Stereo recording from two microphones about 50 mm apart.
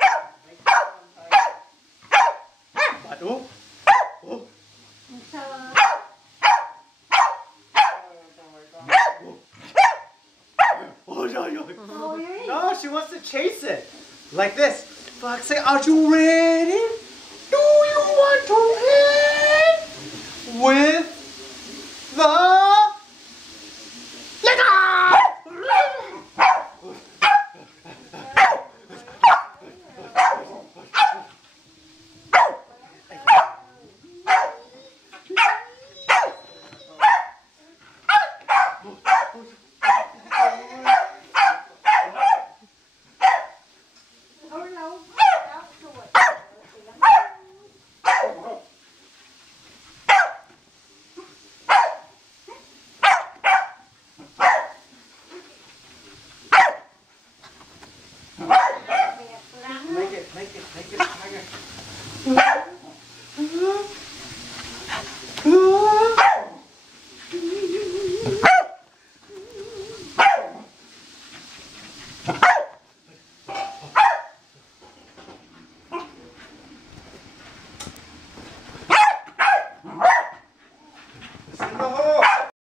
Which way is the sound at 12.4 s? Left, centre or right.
Left.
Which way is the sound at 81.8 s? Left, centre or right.
Centre.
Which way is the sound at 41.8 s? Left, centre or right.
Centre.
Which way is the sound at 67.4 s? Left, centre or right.
Centre.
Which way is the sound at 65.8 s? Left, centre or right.
Centre.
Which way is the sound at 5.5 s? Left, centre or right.
Right.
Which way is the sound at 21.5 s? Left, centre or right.
Centre.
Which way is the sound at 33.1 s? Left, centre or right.
Left.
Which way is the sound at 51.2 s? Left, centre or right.
Centre.